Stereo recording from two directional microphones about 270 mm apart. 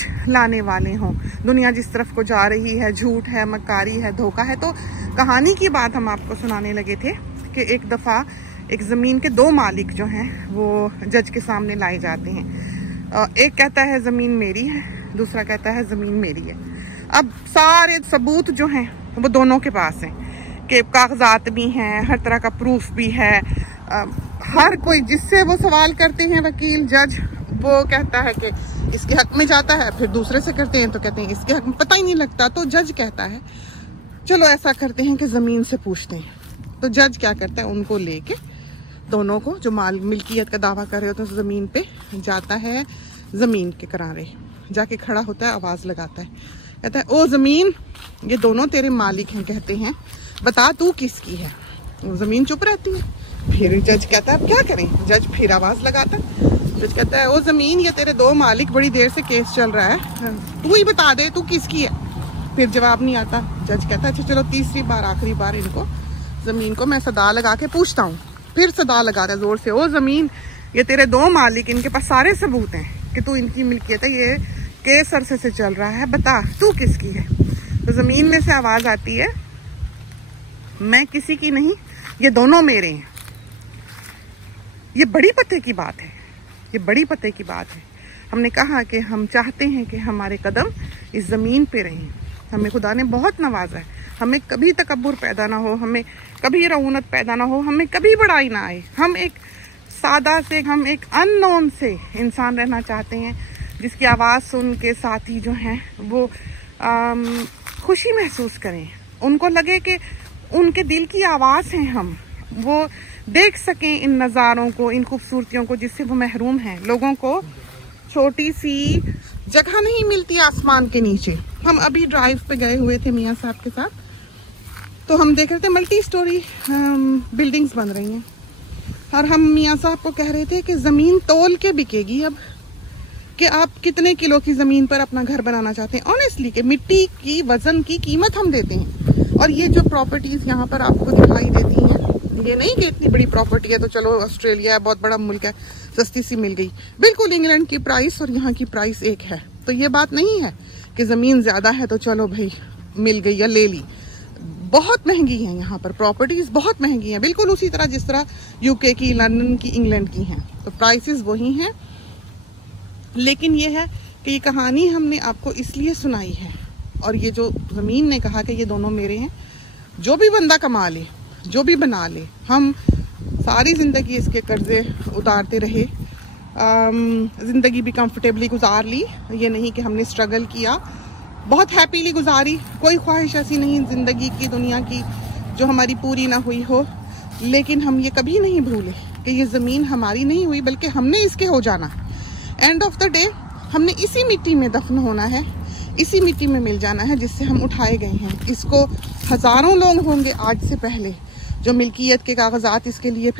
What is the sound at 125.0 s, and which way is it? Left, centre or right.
Speech, left.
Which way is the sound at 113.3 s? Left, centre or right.
Centre.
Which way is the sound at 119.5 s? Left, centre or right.
Left.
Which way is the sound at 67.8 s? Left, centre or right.
Centre.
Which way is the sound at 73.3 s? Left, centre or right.
Centre.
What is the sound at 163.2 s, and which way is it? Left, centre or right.
Speech, left.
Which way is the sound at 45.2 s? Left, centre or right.
Left.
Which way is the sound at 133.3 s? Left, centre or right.
Left.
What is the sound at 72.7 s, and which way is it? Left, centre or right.
Speech, right.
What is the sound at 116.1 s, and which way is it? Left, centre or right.
Speech, centre.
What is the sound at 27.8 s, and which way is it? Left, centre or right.
Speech, centre.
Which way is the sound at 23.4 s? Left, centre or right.
Centre.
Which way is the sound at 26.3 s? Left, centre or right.
Centre.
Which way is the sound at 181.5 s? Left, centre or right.
Left.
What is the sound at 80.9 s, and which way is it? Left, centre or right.
Speech, centre.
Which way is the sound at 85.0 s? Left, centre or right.
Centre.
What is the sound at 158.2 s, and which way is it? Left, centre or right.
Speech, left.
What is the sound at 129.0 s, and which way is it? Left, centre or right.
Speech, left.